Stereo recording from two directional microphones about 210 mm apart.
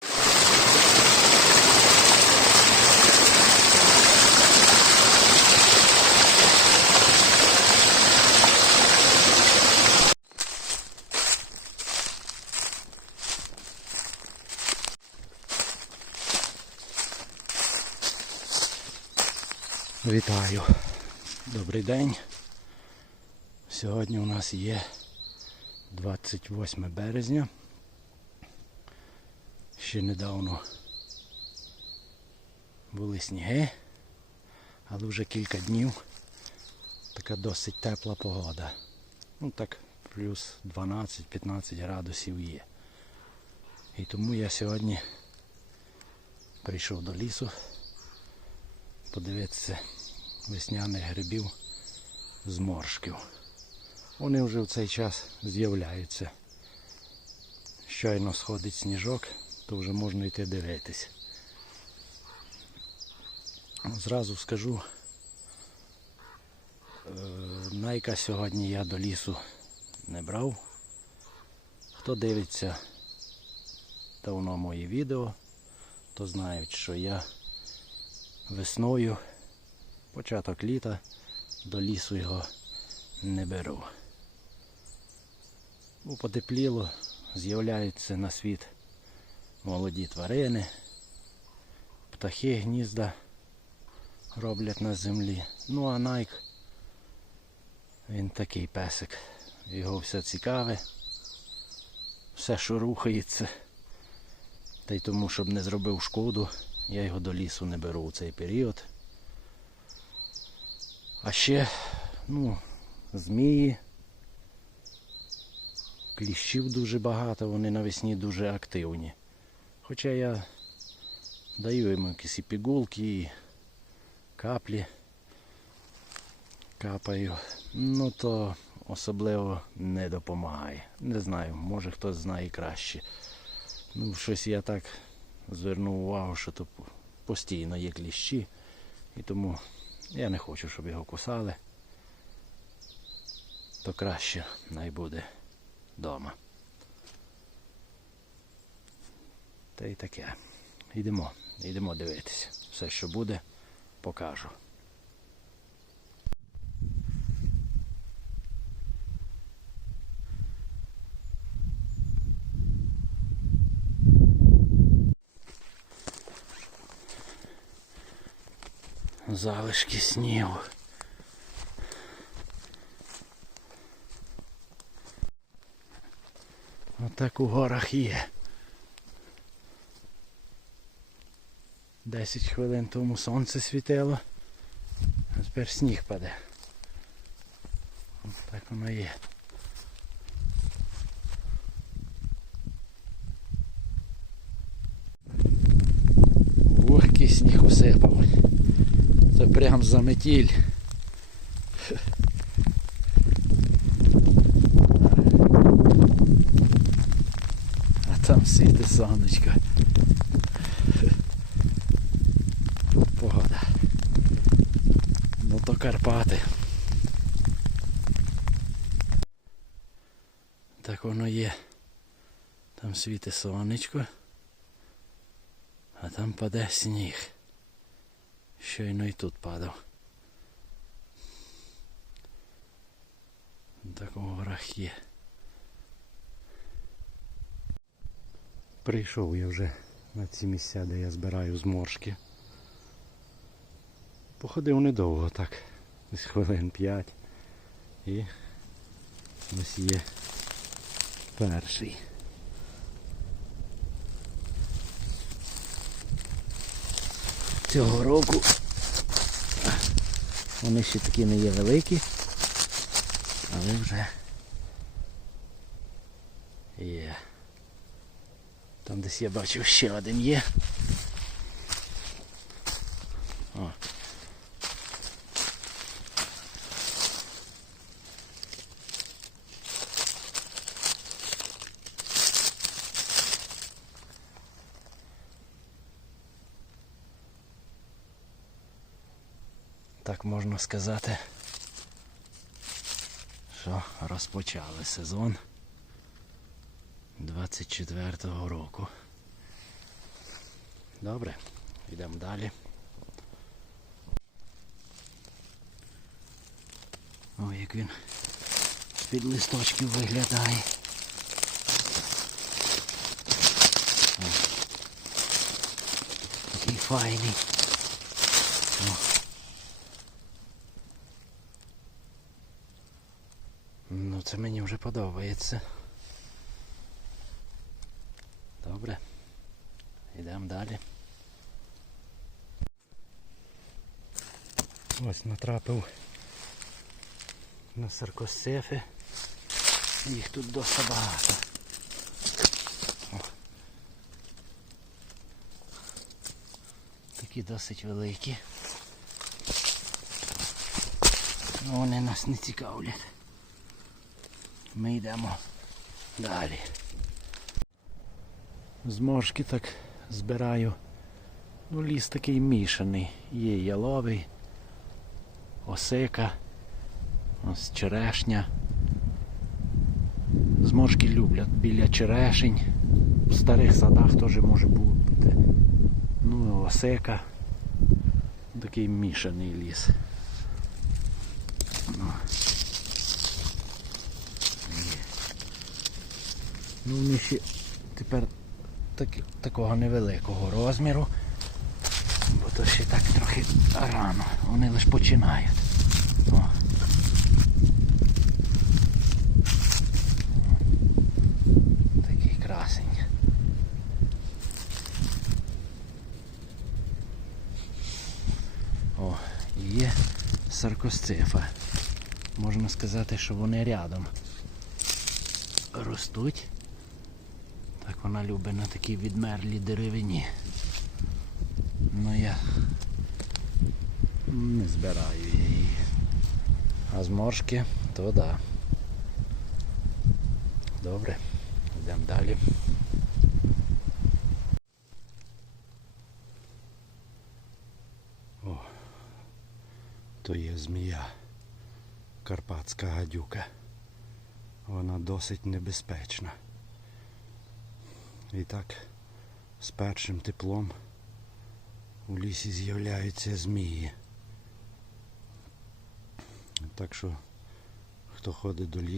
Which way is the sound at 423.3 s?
20° right (ahead or behind).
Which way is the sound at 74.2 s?
Centre (ahead or behind).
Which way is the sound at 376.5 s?
5° left (ahead or behind).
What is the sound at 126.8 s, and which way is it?
Speech, centre (ahead or behind).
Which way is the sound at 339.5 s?
Centre (ahead or behind).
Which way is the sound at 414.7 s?
30° right (ahead or behind).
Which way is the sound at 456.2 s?
Centre (ahead or behind).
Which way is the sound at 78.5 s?
5° left (ahead or behind).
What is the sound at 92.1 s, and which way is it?
Speech, 5° left (ahead or behind).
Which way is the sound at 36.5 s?
15° right (ahead or behind).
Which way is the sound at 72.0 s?
Centre (ahead or behind).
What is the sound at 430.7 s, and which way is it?
Speech, 5° left (ahead or behind).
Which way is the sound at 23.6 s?
Centre (ahead or behind).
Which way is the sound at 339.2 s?
15° right (ahead or behind).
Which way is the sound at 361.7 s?
5° left (ahead or behind).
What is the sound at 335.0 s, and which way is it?
Speech, 5° left (ahead or behind).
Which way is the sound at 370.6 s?
5° left (ahead or behind).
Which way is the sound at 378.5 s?
5° left (ahead or behind).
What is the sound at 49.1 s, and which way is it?
Speech, 5° left (ahead or behind).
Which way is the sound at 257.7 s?
5° right (ahead or behind).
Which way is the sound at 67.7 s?
Centre (ahead or behind).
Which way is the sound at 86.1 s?
Centre (ahead or behind).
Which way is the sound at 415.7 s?
5° right (ahead or behind).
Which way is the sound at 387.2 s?
10° left (ahead or behind).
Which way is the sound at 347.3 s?
Centre (ahead or behind).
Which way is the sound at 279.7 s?
Centre (ahead or behind).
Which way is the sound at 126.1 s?
10° right (ahead or behind).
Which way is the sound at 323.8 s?
5° right (ahead or behind).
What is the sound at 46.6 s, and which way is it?
Speech, centre (ahead or behind).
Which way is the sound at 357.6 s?
5° right (ahead or behind).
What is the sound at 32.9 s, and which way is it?
Speech, centre (ahead or behind).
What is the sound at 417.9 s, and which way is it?
Speech, 5° right (ahead or behind).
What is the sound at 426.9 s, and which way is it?
Speech, centre (ahead or behind).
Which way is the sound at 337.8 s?
10° left (ahead or behind).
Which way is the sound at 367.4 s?
Centre (ahead or behind).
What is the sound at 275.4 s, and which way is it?
Walk, 10° right (ahead or behind).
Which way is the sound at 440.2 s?
Centre (ahead or behind).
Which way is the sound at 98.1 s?
5° left (ahead or behind).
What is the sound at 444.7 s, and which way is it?
Speech, centre (ahead or behind).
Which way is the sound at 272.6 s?
15° left (ahead or behind).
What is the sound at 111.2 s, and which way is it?
Speech, centre (ahead or behind).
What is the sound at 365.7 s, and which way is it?
Speech, centre (ahead or behind).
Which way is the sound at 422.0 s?
Centre (ahead or behind).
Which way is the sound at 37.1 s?
Centre (ahead or behind).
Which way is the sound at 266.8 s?
5° right (ahead or behind).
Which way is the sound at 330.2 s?
Centre (ahead or behind).